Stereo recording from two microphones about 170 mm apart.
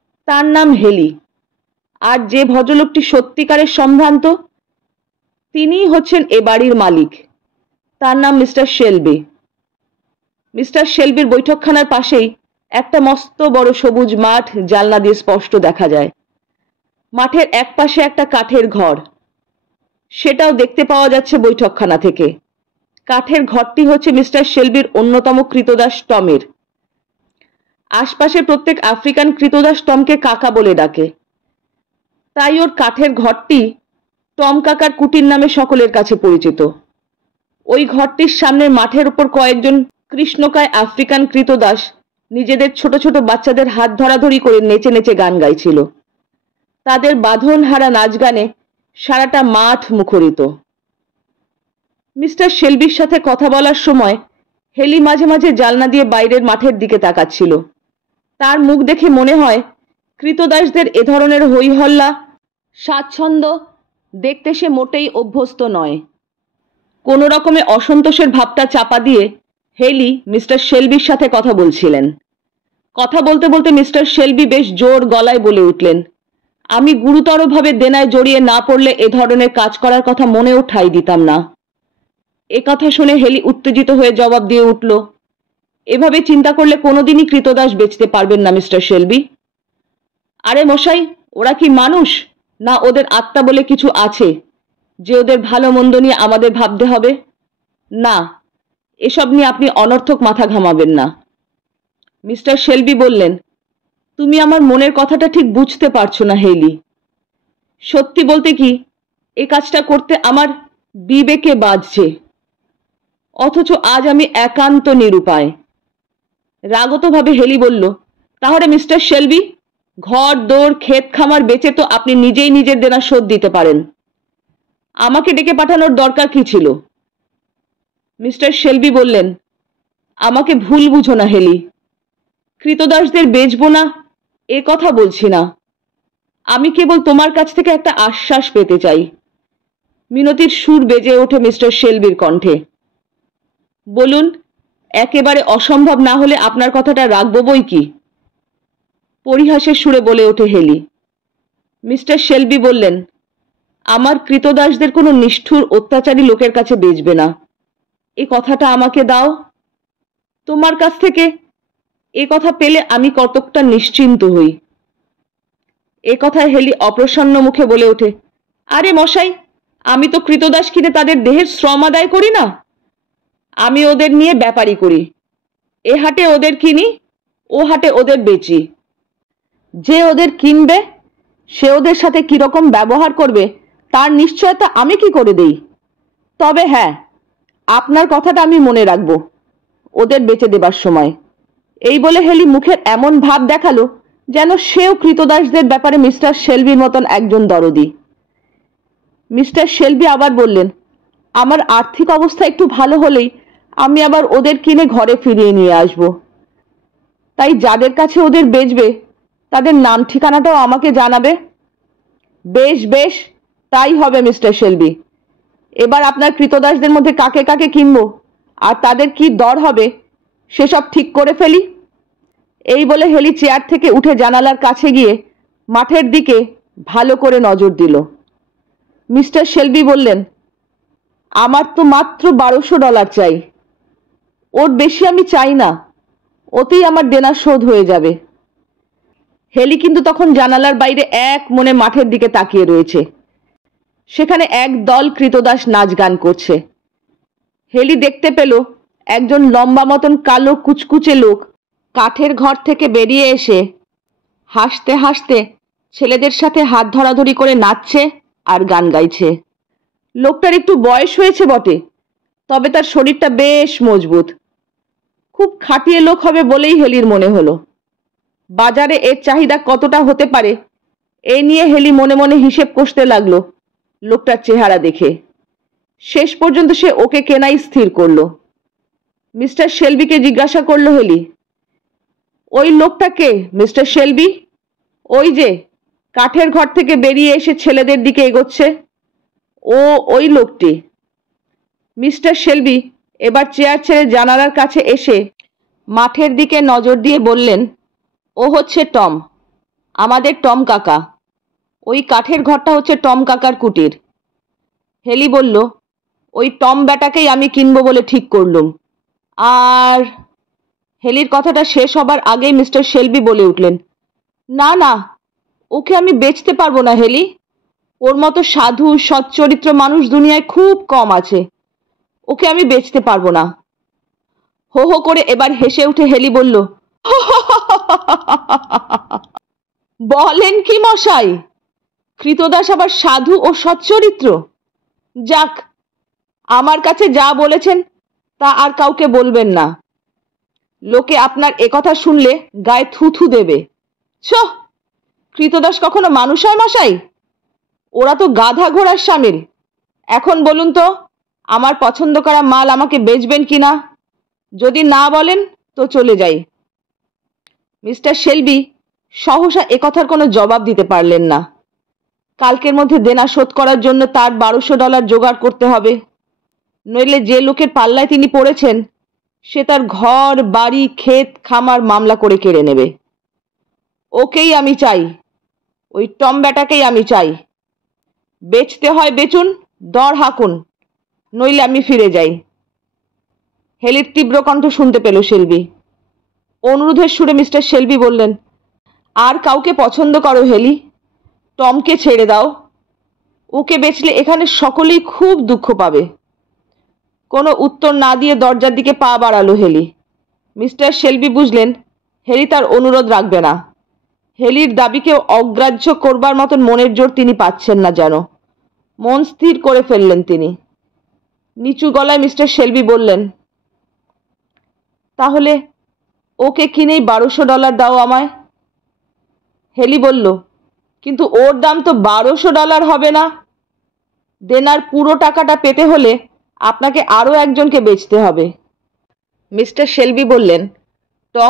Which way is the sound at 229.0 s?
30° right (ahead or behind).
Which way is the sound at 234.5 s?
30° right (ahead or behind).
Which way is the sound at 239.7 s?
40° right (ahead or behind).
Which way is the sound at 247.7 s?
40° right (ahead or behind).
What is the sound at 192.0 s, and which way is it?
A woman's voice, 30° right (ahead or behind).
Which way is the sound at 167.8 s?
40° right (ahead or behind).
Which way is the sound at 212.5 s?
30° right (ahead or behind).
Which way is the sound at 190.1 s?
30° right (ahead or behind).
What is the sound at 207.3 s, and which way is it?
A woman's voice, 30° right (ahead or behind).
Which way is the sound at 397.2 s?
30° right (ahead or behind).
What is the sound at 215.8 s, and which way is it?
A man's voice, 30° right (ahead or behind).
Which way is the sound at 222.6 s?
30° right (ahead or behind).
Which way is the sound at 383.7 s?
30° right (ahead or behind).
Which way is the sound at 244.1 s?
40° right (ahead or behind).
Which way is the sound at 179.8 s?
30° right (ahead or behind).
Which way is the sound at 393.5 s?
30° right (ahead or behind).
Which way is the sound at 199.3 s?
30° right (ahead or behind).